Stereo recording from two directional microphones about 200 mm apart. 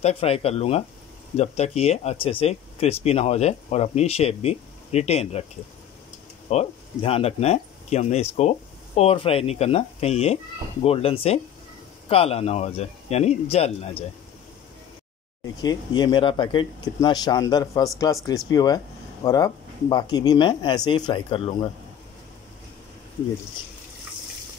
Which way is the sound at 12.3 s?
30° left (ahead or behind).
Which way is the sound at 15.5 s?
20° left (ahead or behind).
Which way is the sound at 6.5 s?
30° left (ahead or behind).